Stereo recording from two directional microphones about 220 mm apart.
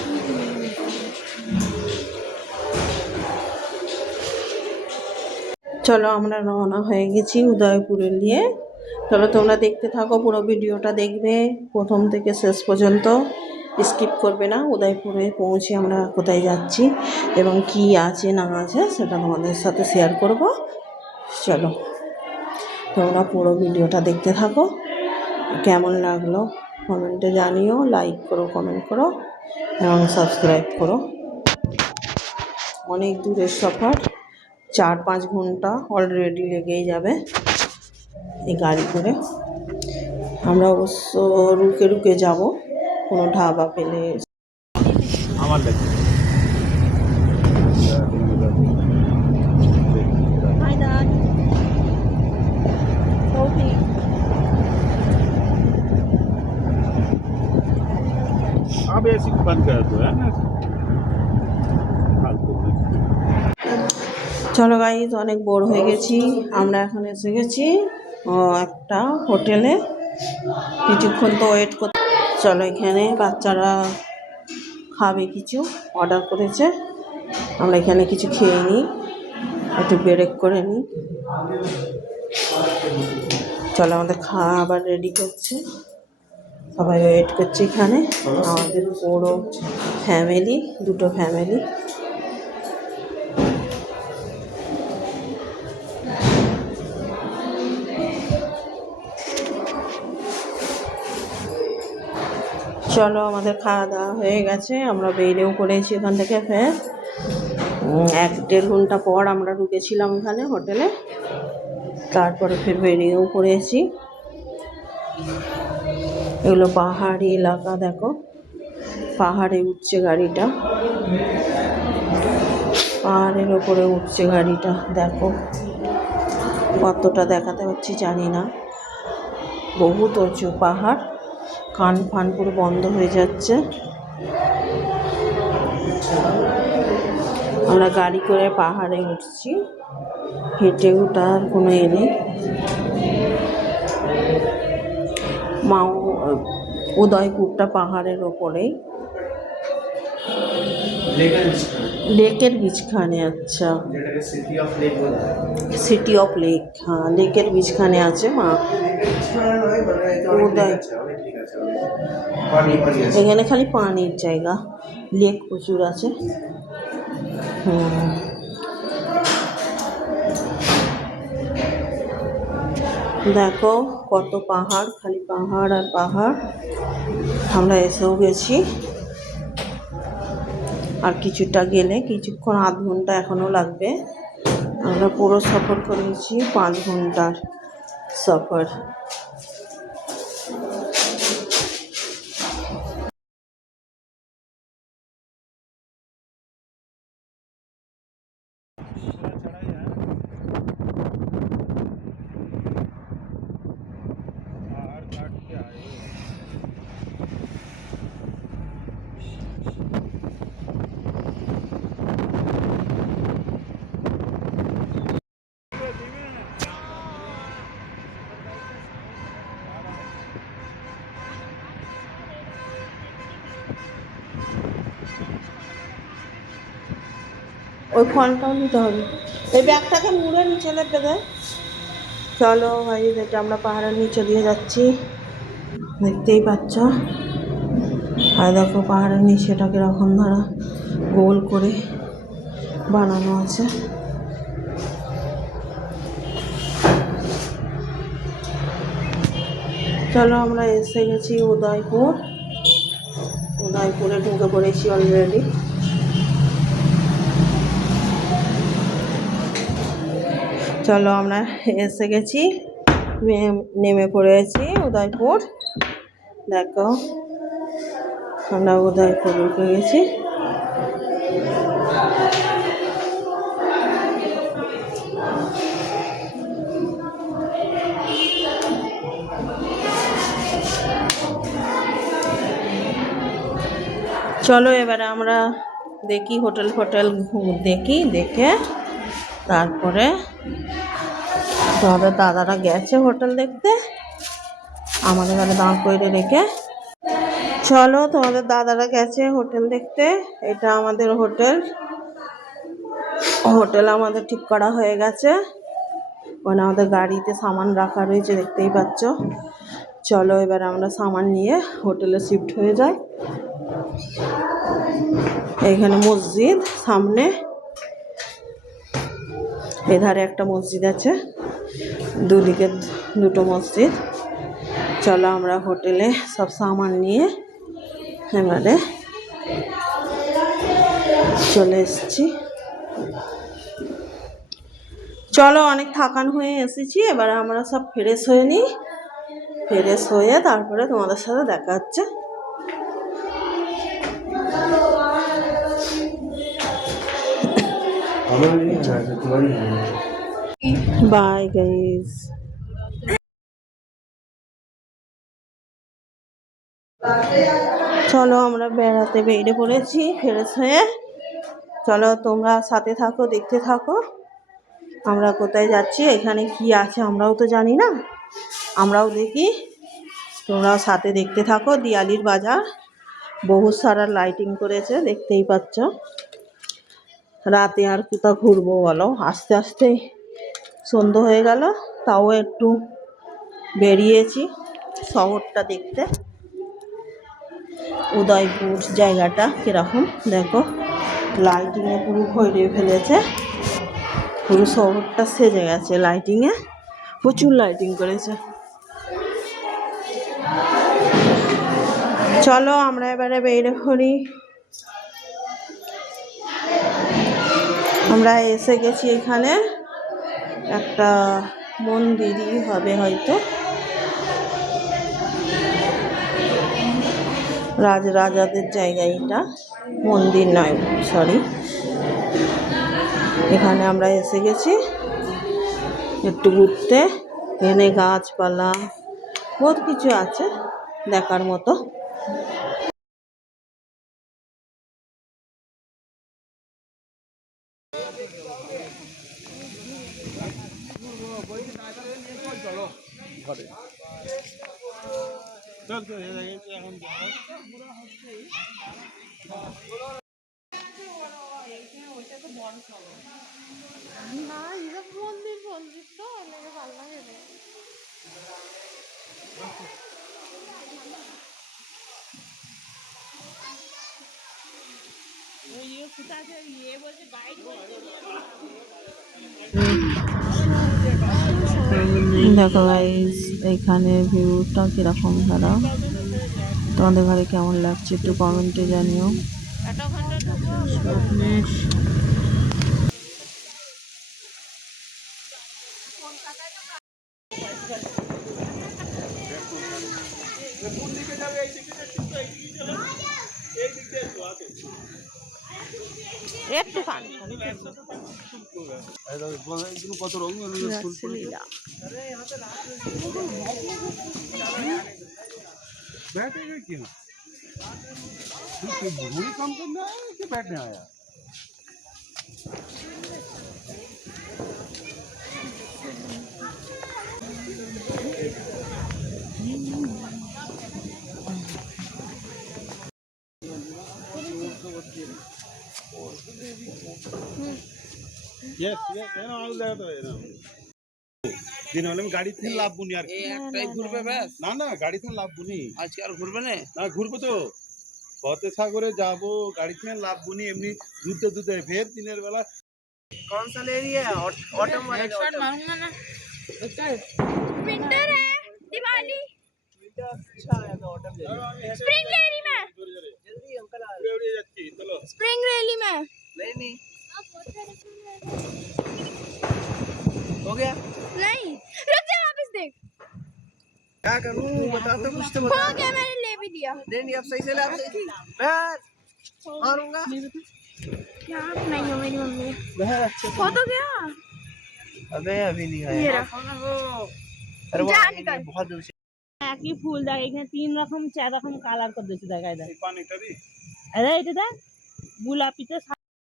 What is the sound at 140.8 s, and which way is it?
A woman's voice, centre (ahead or behind).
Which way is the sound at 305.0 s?
10° right (ahead or behind).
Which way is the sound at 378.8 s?
5° right (ahead or behind).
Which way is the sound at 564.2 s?
55° right (ahead or behind).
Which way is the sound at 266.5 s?
5° right (ahead or behind).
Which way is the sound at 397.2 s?
30° right (ahead or behind).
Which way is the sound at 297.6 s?
15° right (ahead or behind).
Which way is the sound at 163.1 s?
20° right (ahead or behind).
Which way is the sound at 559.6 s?
10° left (ahead or behind).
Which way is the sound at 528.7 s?
30° left (ahead or behind).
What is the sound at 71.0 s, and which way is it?
A woman's voice, 10° left (ahead or behind).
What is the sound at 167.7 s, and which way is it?
Speech, 20° right (ahead or behind).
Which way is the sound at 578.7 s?
5° left (ahead or behind).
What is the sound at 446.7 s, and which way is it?
Speech, 30° right (ahead or behind).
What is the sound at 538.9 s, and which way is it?
Speech, 25° right (ahead or behind).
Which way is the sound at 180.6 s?
5° right (ahead or behind).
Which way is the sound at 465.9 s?
35° left (ahead or behind).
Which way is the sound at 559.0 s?
30° left (ahead or behind).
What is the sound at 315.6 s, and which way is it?
A woman's voice, 10° right (ahead or behind).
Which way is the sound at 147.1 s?
10° right (ahead or behind).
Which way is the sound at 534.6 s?
35° right (ahead or behind).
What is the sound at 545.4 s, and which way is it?
A man's voice, 55° right (ahead or behind).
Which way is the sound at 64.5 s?
Centre (ahead or behind).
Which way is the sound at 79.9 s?
15° right (ahead or behind).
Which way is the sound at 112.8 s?
5° right (ahead or behind).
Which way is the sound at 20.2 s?
20° left (ahead or behind).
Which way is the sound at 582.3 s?
35° left (ahead or behind).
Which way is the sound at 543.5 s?
5° right (ahead or behind).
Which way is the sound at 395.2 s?
5° right (ahead or behind).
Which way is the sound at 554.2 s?
50° right (ahead or behind).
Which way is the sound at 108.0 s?
5° right (ahead or behind).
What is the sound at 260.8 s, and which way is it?
Speech, centre (ahead or behind).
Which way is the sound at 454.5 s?
15° right (ahead or behind).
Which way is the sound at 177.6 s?
5° right (ahead or behind).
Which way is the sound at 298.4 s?
5° left (ahead or behind).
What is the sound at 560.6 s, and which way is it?
Speech, 30° right (ahead or behind).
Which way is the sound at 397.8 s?
5° right (ahead or behind).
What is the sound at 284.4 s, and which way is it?
Speech, 5° right (ahead or behind).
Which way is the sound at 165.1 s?
20° right (ahead or behind).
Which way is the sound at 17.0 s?
Centre (ahead or behind).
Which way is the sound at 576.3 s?
10° right (ahead or behind).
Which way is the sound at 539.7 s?
45° right (ahead or behind).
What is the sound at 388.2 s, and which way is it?
A woman's voice, 5° right (ahead or behind).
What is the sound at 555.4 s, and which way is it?
Speech, 5° left (ahead or behind).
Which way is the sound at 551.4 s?
25° right (ahead or behind).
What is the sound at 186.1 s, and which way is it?
A woman's voice, 15° right (ahead or behind).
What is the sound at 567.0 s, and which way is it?
A man's voice, 50° right (ahead or behind).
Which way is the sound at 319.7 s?
5° right (ahead or behind).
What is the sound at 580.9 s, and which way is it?
Speech, 35° left (ahead or behind).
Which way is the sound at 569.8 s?
20° left (ahead or behind).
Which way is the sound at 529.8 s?
20° left (ahead or behind).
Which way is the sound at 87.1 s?
15° right (ahead or behind).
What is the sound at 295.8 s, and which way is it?
Speech, 15° right (ahead or behind).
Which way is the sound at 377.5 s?
10° left (ahead or behind).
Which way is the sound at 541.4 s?
45° right (ahead or behind).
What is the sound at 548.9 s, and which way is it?
A child's voice, 25° right (ahead or behind).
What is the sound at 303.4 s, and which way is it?
Speech, 10° right (ahead or behind).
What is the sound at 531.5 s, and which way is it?
Speech, 50° right (ahead or behind).